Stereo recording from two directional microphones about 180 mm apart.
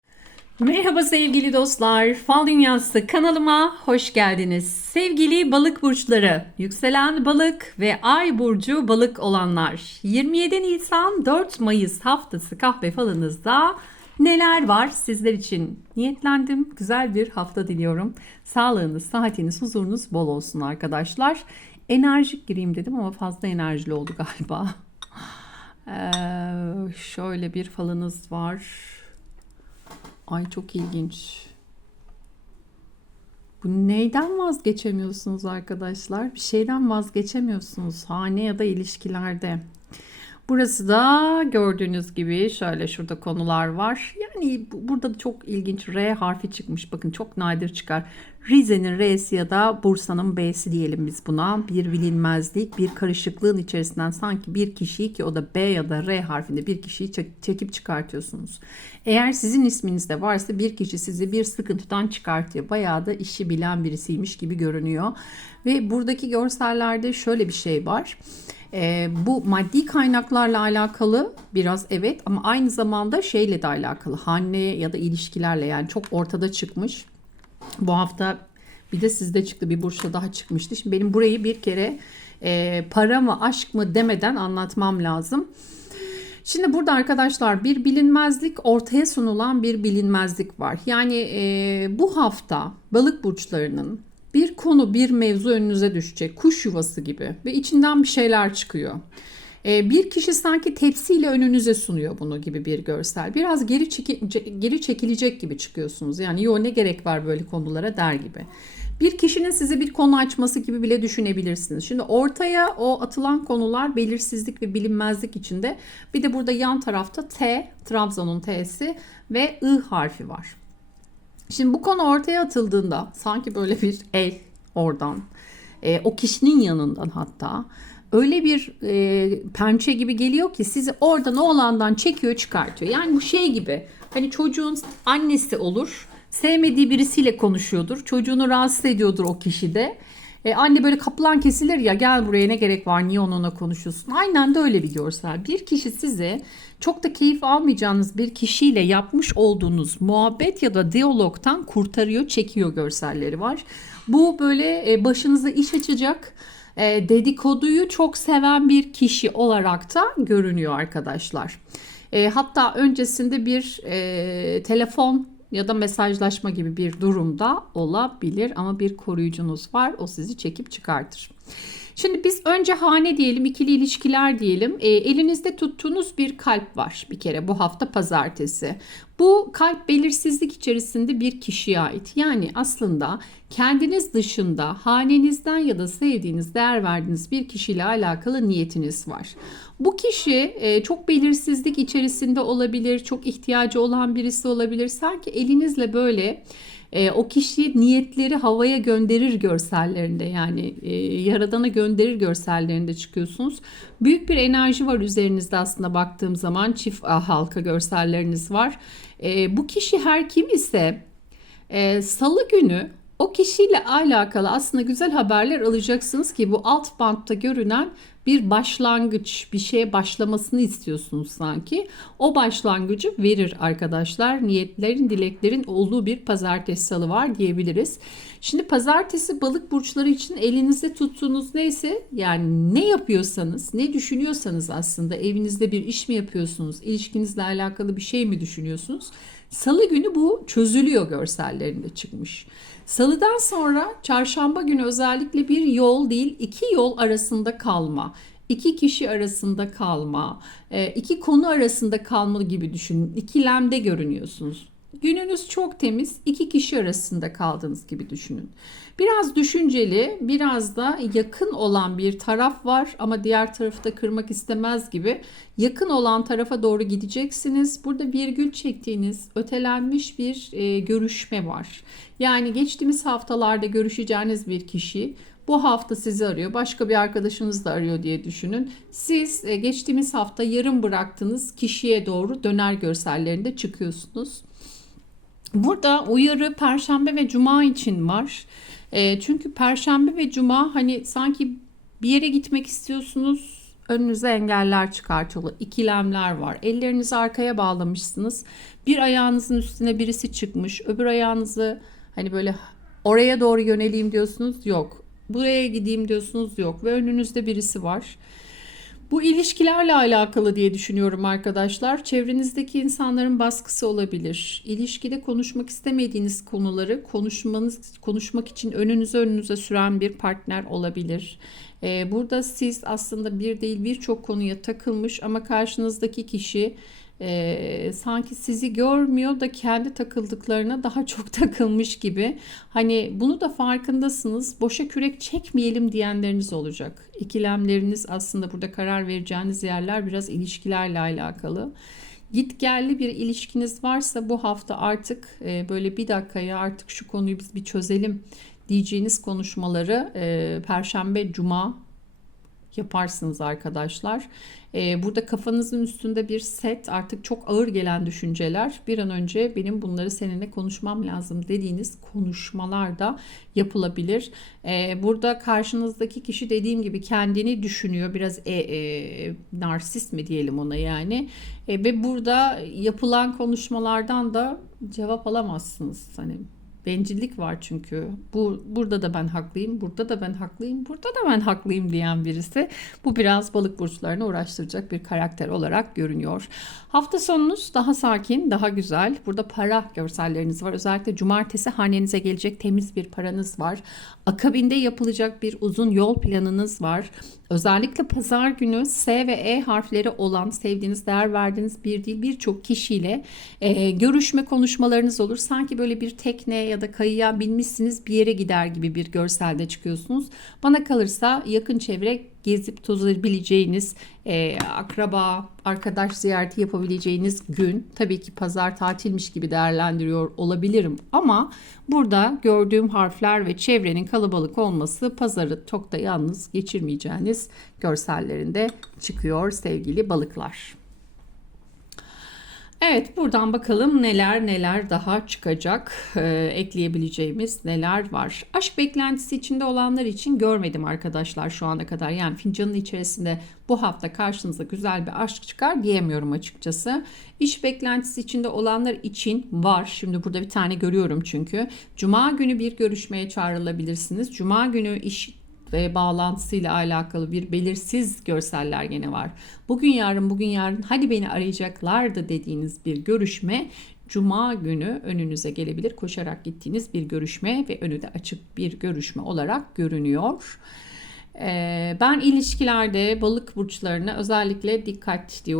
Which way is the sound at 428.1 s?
20° left (ahead or behind).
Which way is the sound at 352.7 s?
35° left (ahead or behind).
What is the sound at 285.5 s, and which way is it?
A woman's voice, 35° left (ahead or behind).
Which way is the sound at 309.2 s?
35° left (ahead or behind).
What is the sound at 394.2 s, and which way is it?
A woman's voice, 45° left (ahead or behind).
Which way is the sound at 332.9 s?
30° left (ahead or behind).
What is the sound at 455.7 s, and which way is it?
Speech, 25° left (ahead or behind).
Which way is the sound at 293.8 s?
25° left (ahead or behind).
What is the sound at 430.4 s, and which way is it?
Speech, 5° left (ahead or behind).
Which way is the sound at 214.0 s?
25° left (ahead or behind).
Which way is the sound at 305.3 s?
40° left (ahead or behind).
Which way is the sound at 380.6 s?
40° left (ahead or behind).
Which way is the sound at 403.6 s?
30° left (ahead or behind).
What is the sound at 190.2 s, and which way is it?
Speech, 25° left (ahead or behind).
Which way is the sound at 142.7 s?
15° left (ahead or behind).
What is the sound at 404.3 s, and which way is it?
Speech, 40° left (ahead or behind).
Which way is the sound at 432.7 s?
30° left (ahead or behind).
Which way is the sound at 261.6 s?
25° left (ahead or behind).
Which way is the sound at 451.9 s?
35° left (ahead or behind).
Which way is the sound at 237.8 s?
30° left (ahead or behind).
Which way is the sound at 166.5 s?
20° left (ahead or behind).